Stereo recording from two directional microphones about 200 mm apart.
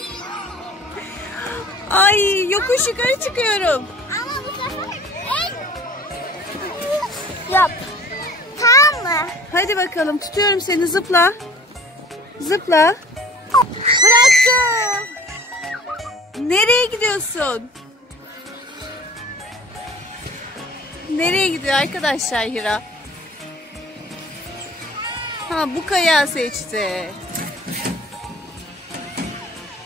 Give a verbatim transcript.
Ay yokuş yukarı çıkıyorum. Ama bu sefer yap. Tamam mı? Hadi bakalım tutuyorum seni, zıpla. Zıpla. Bıraktım. Nereye gidiyorsun? Nereye gidiyor arkadaşlar Hira? Ha bu kayağı seçti.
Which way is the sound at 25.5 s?
Centre (ahead or behind).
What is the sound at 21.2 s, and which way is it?
A woman's voice, 5° left (ahead or behind).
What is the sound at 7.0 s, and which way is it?
Music, 10° left (ahead or behind).